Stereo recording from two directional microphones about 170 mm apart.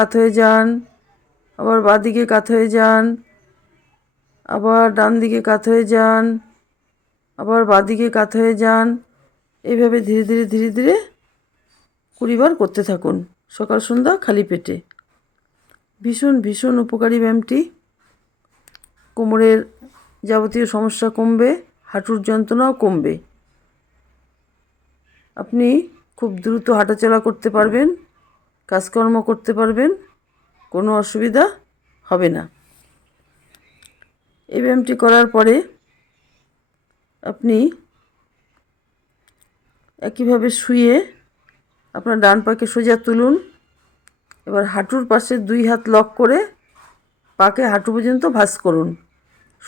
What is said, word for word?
কাত হয়ে যান, আবার বাঁদিকে কাত হয়ে যান, আবার ডান দিকে কাত হয়ে যান, আবার বাঁদিকে কাত হয়ে যান। এইভাবে ধীরে ধীরে ধীরে ধীরে কুড়ি বার করতে থাকুন সকাল সন্ধ্যা খালি পেটে। ভীষণ ভীষণ উপকারী ব্যায়ামটি। কোমরের যাবতীয় সমস্যা কমবে, হাঁটুর যন্ত্রণাও কমবে। আপনি খুব দ্রুত হাঁটাচলা করতে পারবেন, কাজকর্ম করতে পারবেন, কোনো অসুবিধা হবে না। এই ব্যায়ামটি করার পরে আপনি একইভাবে শুয়ে আপনার ডান পাকে সোজা তুলুন। এবার হাঁটুর পাশে দুই হাত লক করে পাকে হাঁটু পর্যন্ত ভাঁজ করুন।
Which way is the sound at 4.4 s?
15° left (ahead or behind).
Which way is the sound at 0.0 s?
15° left (ahead or behind).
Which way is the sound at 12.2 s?
25° left (ahead or behind).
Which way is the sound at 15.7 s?
25° left (ahead or behind).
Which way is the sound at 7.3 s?
15° left (ahead or behind).